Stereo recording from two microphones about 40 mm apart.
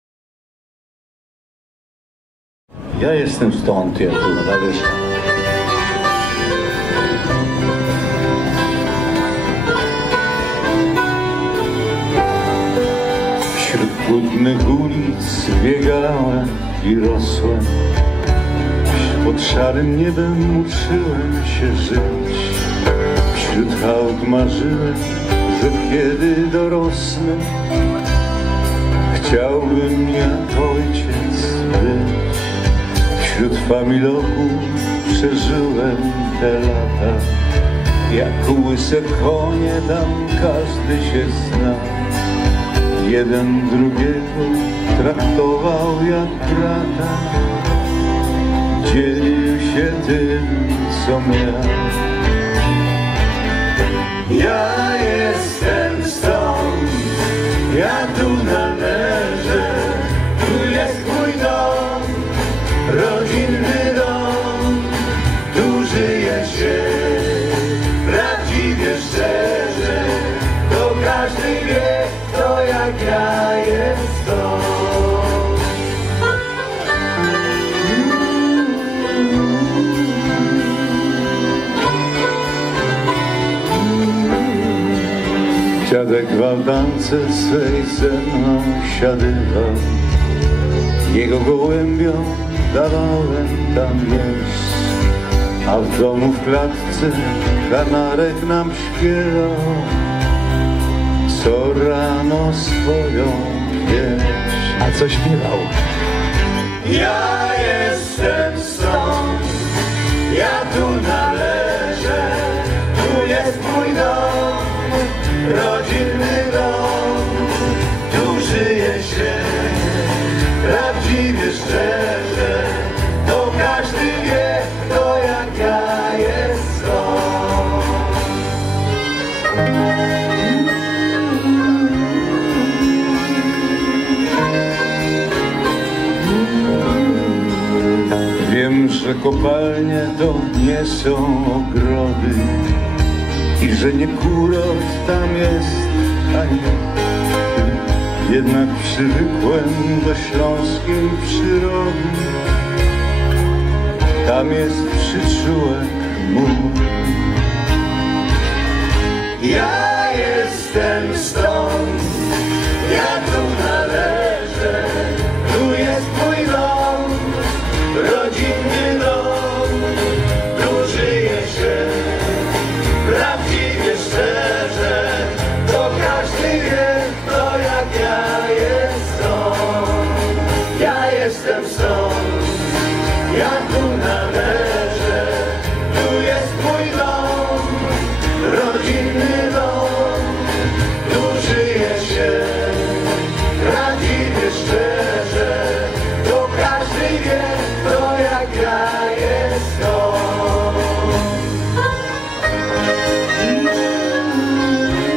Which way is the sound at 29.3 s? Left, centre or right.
Centre.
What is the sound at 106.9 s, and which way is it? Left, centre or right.
Music, centre.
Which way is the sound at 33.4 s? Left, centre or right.
Centre.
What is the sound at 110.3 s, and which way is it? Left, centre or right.
Music, centre.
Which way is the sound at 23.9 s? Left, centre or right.
Centre.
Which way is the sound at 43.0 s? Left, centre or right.
Centre.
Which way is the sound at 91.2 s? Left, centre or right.
Centre.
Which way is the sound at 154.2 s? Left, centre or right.
Centre.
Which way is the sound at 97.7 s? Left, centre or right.
Centre.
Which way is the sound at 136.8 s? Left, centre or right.
Centre.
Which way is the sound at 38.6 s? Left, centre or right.
Centre.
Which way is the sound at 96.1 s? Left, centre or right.
Centre.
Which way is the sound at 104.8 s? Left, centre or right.
Centre.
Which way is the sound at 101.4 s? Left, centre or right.
Centre.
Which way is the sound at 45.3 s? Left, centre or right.
Right.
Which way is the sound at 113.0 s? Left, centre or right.
Centre.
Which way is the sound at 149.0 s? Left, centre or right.
Centre.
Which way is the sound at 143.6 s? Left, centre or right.
Centre.